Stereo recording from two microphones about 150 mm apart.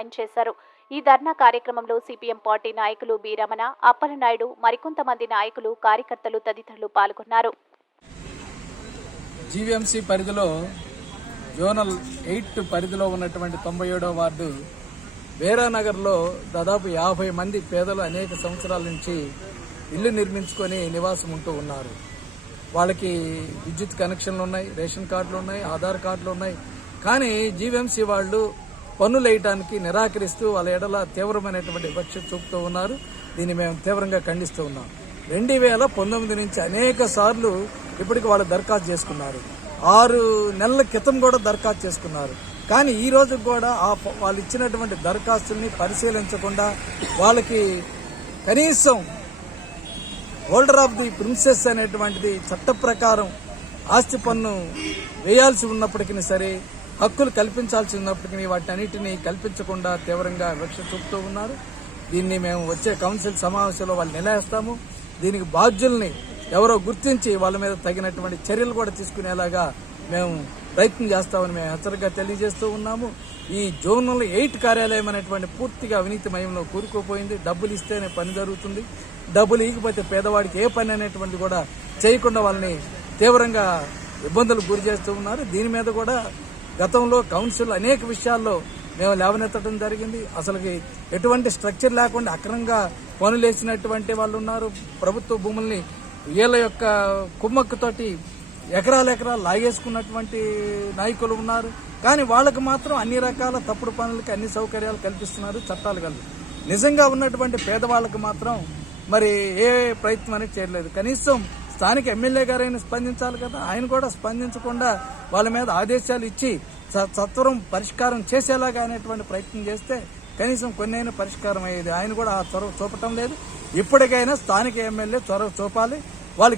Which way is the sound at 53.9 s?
15° left (ahead or behind).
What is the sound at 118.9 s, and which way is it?
A man's voice, 30° left (ahead or behind).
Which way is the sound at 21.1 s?
15° left (ahead or behind).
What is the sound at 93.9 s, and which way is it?
A man's voice, 25° left (ahead or behind).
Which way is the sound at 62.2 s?
10° left (ahead or behind).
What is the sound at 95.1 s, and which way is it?
Speech, 10° left (ahead or behind).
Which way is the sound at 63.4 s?
15° left (ahead or behind).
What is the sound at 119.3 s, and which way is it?
Speech, 15° left (ahead or behind).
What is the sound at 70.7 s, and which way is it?
A man's voice, 15° left (ahead or behind).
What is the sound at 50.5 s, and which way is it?
A man's voice, 20° left (ahead or behind).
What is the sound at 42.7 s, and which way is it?
A man's voice, 20° left (ahead or behind).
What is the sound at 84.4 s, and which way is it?
A man's voice, 15° left (ahead or behind).